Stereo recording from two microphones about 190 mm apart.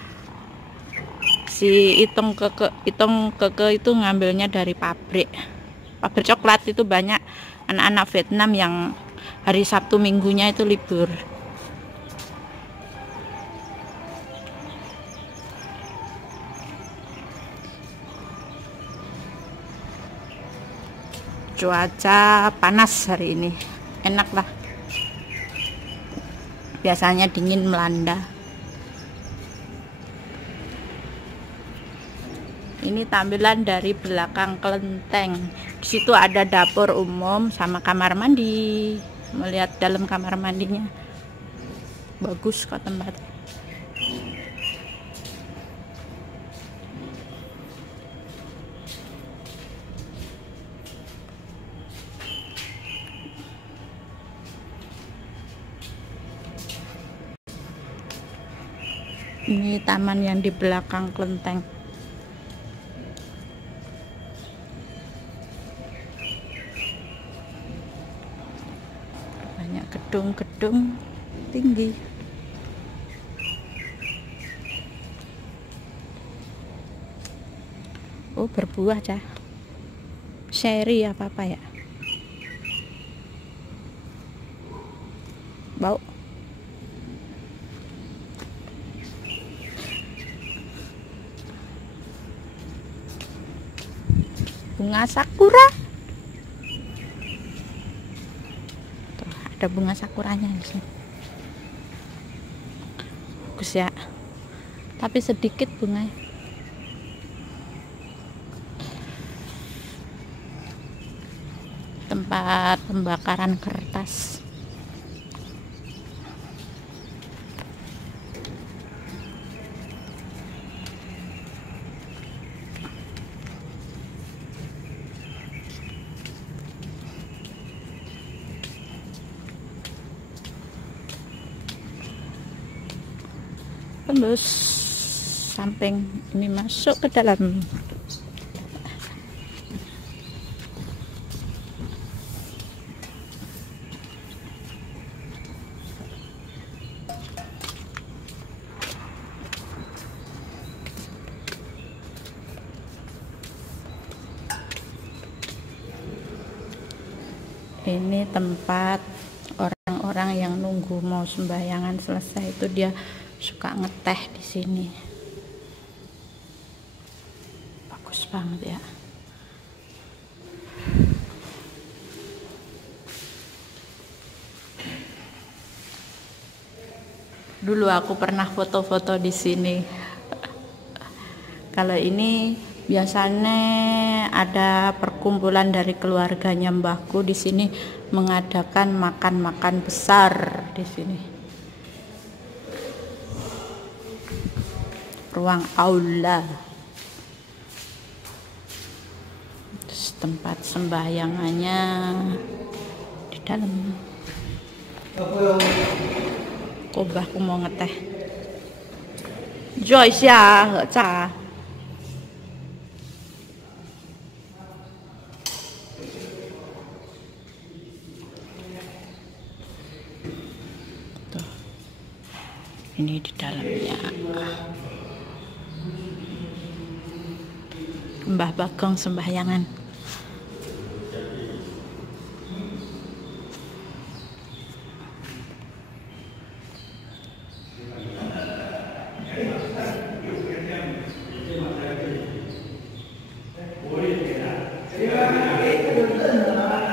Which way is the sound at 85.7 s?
15° left (ahead or behind).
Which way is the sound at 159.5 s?
5° left (ahead or behind).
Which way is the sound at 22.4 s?
15° right (ahead or behind).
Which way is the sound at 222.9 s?
10° right (ahead or behind).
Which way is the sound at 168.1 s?
10° left (ahead or behind).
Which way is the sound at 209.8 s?
5° right (ahead or behind).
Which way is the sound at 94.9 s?
15° left (ahead or behind).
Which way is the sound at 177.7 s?
Centre (ahead or behind).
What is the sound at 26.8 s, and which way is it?
Speech, 10° right (ahead or behind).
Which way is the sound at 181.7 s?
10° left (ahead or behind).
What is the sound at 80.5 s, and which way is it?
Speech, centre (ahead or behind).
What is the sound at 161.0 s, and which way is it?
Speech, 10° left (ahead or behind).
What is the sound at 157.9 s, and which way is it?
Speech, 10° left (ahead or behind).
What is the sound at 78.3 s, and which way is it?
Speech, centre (ahead or behind).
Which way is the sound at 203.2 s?
Centre (ahead or behind).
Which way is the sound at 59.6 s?
20° right (ahead or behind).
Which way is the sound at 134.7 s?
10° left (ahead or behind).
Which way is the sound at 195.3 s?
20° left (ahead or behind).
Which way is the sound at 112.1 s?
Centre (ahead or behind).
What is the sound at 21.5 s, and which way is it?
Speech, 15° right (ahead or behind).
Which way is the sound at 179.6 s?
5° left (ahead or behind).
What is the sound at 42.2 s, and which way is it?
Speech, 15° right (ahead or behind).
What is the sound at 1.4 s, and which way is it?
Speech, 10° right (ahead or behind).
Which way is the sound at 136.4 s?
30° left (ahead or behind).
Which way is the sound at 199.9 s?
25° left (ahead or behind).